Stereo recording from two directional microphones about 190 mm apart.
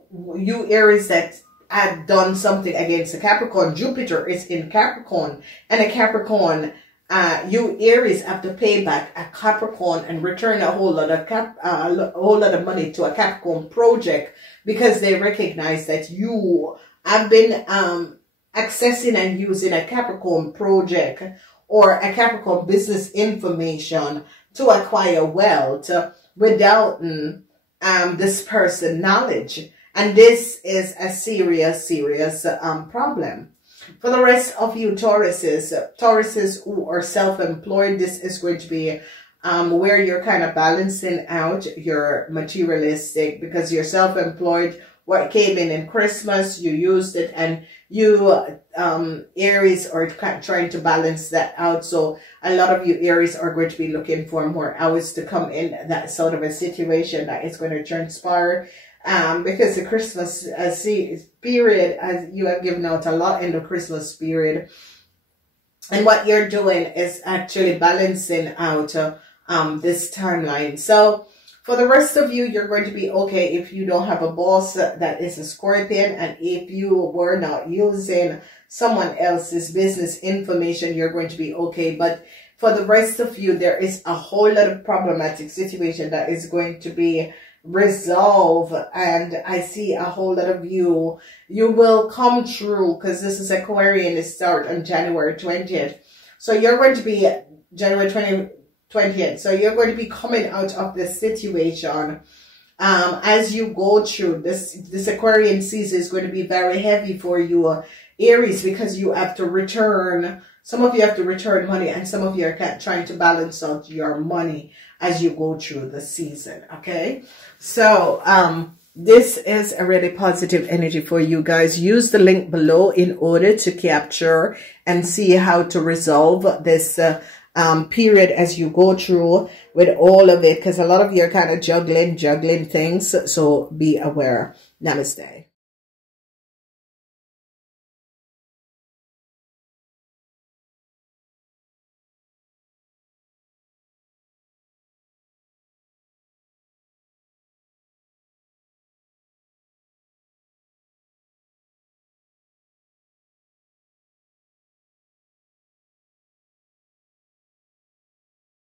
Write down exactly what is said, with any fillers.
you Aries that had done something against a Capricorn. Jupiter is in Capricorn, and a Capricorn, uh, you Aries have to pay back a Capricorn and return a whole lot of cap, uh, a whole lot of money to a Capricorn project, because they recognize that you have been um, accessing and using a Capricorn project or a Capricorn business information to acquire wealth without um, this person's knowledge. And this is a serious, serious um, problem. For the rest of you Tauruses, Tauruses who are self-employed, this is going to be um, where you're kind of balancing out your materialistic, because you're self-employed. What came in in Christmas, you used it, and you um, Aries are trying to balance that out. So a lot of you Aries are going to be looking for more hours to come in that sort of a situation that is going to transpire. Um, because the Christmas uh, see, period, as you have given out a lot in the Christmas period, and what you're doing is actually balancing out uh, um, this timeline. So for the rest of you, you're going to be okay if you don't have a boss that is a Scorpion, and if you were not using someone else's business information, you're going to be okay. But for the rest of you, there is a whole lot of problematic situation that is going to be resolve, and I see a whole lot of you you will come through, because this is Aquarian, it starts on January twentieth. So you're going to be January twentieth, so you're going to be coming out of this situation. Um as you go through this this Aquarian season is going to be very heavy for you Aries, because you have to return, some of you have to return money, and some of you are trying to balance out your money as you go through the season. Okay, so um this is a really positive energy for you guys. Use the link below in order to capture and see how to resolve this uh, um period as you go through with all of it, because a lot of you are kind of juggling juggling things, so be aware. Namaste.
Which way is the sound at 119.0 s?
30° left (ahead or behind).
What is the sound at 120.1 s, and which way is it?
Speech, 15° left (ahead or behind).